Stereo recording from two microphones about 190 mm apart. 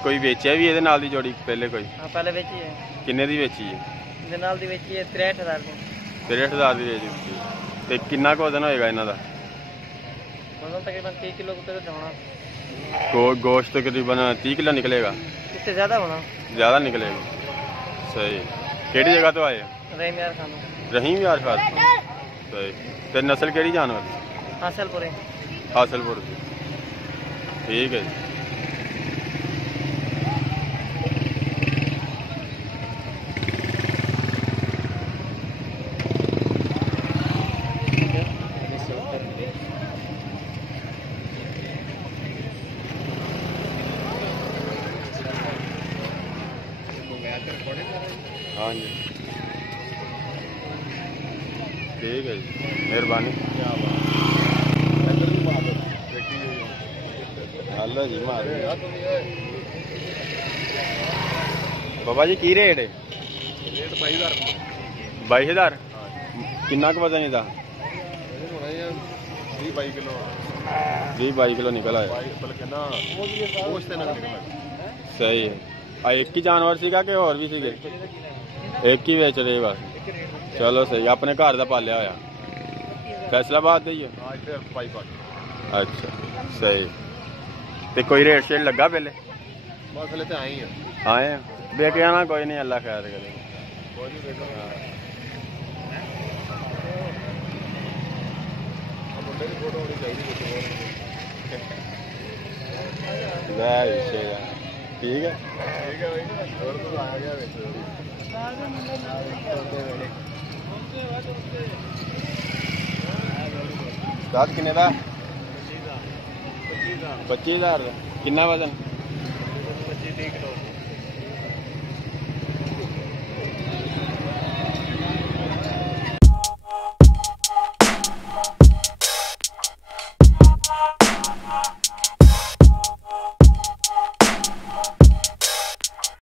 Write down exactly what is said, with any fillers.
कोई बेचिया भी ये नाल दी जोड़ी पहले कोई? हाँ पहले बेची है। किन्ने दी बेची है? ये नाल दी बेची है तिरसठ हज़ार को। तिरसठ हज़ार दी बेची ते कितना को वजन होएगा इन्हां दा? वजन तकरीबन तीस किलो को तक होना। गो गोश्त तकरीबन तीस किलो निकलेगा? इससे ज्यादा होना। ज्यादा निकलेगा। सही। केड़ी जगह तो आए? रहीम यार खान। रहीम यार खान। सही। ते नस्ल केड़ी जानवर? हासिलपुर। हासिलपुर ठीक है। हाँ जी ठीक है जी, मेहरबानी। हेलो जी मार बाबा जी की रेट है? रेट बाई हजार बाई हजार किन्ना क वजन था? बीस बाई किलो बीस बाई किलो निकल आया। सही है। एक ही जानवर सीगा कि और भी सीगे? एक ही बेच रहे बस। चलो सही। अपने घर का पालिया होया? फैसलाबाद ही है। अच्छा सही। ते कोई रेट शेट लगा पहले? बस तो आए आए देख आना कोई नहीं, अल्लाह खैर करे। ठीक है ठीक है भाई। और तो आ गया दाद किन्ने दा? पच्चीस हजार का। किन्ना वजन? पच्चीस किलो।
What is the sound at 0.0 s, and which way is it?
Speech, centre (ahead or behind).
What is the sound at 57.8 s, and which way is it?
Speech, 25° right (ahead or behind).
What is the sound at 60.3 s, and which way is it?
Vehicle, 55° right (ahead or behind).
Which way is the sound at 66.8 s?
30° right (ahead or behind).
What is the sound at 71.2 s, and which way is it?
Speech, 30° right (ahead or behind).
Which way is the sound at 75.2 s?
30° right (ahead or behind).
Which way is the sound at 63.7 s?
55° right (ahead or behind).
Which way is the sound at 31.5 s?
50° left (ahead or behind).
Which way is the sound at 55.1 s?
25° left (ahead or behind).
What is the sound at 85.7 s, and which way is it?
Speech, 25° right (ahead or behind).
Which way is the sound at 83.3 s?
30° right (ahead or behind).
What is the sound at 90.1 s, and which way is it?
Speech, 5° right (ahead or behind).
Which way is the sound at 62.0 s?
10° right (ahead or behind).